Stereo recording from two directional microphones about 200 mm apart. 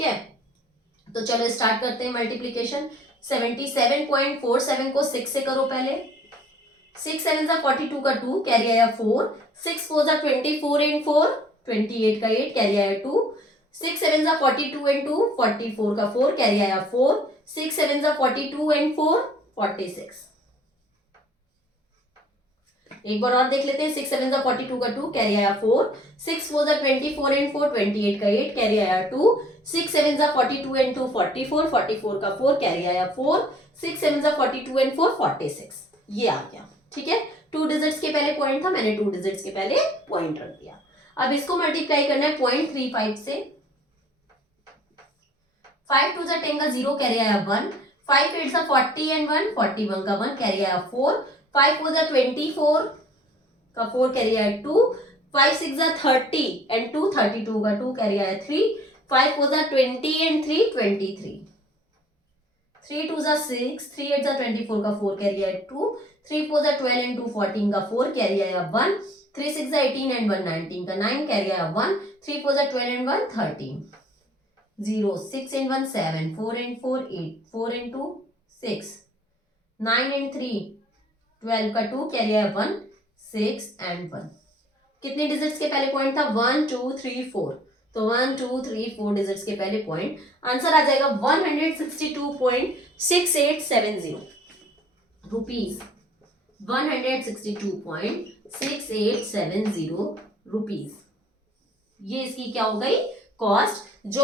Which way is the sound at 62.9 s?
20° left (ahead or behind).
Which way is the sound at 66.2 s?
15° left (ahead or behind).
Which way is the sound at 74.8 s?
20° left (ahead or behind).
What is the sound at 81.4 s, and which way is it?
A woman's voice, 15° left (ahead or behind).